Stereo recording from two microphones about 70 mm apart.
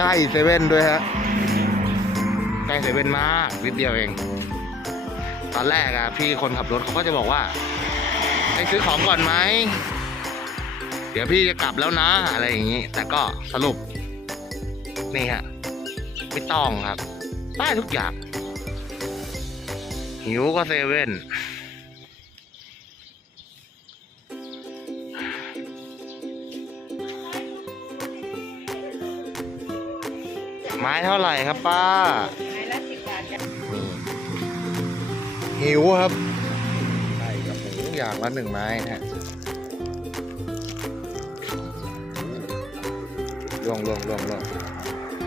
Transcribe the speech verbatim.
ใกล้เซเว่นด้วยฮะใกล้เซเว่นมากนิดเดียวเองตอนแรกอะพี่คนขับรถเขาก็จะบอกว่าไปซื้อของก่อนไหมเดี๋ยวพี่จะกลับแล้วนะอะไรอย่างนี้แต่ก็สรุปนี่ฮะไม่ต้องครับได้ทุกอย่างหิวก็เซเว่นไม้เท่าไหร่ครับป้าไม้ละสิบบาทหิวครับไก่กับหมูอย่างละหนึ่งไม้ฮะลงลงลงลง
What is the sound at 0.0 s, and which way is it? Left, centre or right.
Speech, left.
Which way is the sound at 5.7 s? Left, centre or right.
Left.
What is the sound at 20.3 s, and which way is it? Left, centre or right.
Speech, centre.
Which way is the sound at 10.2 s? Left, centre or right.
Centre.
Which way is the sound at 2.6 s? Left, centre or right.
Left.